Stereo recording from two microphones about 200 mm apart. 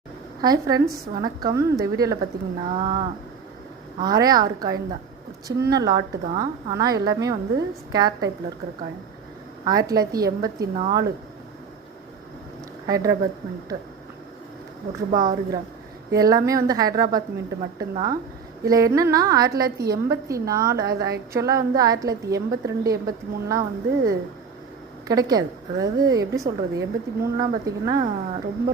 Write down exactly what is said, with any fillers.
Hi friends, வணக்கம். இந்த வீடியோவில் பார்த்திங்கன்னா ஆறே ஆறு காயின் தான், ஒரு சின்ன லாட்டு தான். ஆனால் எல்லாமே வந்து ஸ்கேர் டைப்பில் இருக்கிற காயின். ஆயிரத்தி தொள்ளாயிரத்தி எண்பத்தி நாலு ஹைதராபாத் மின்ட்டு, ஒரு ரூபா ஆறு கிராம். இது எல்லாமே வந்து ஹைதராபாத் மின்ட்டு மட்டும்தான். இதில் என்னென்னா ஆயிரத்தி தொள்ளாயிரத்தி எண்பத்தி நாலு அது ஆக்சுவலாக வந்து ஆயிரத்தி தொள்ளாயிரத்தி எண்பத்தி ரெண்டு எண்பத்தி மூணுலாம் வந்து கிடைக்காது. அதாவது எப்படி சொல்கிறது, எண்பத்தி மூணுலாம் பார்த்திங்கன்னா ரொம்ப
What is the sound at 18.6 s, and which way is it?
A woman's voice, 15° right (ahead or behind).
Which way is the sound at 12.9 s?
15° right (ahead or behind).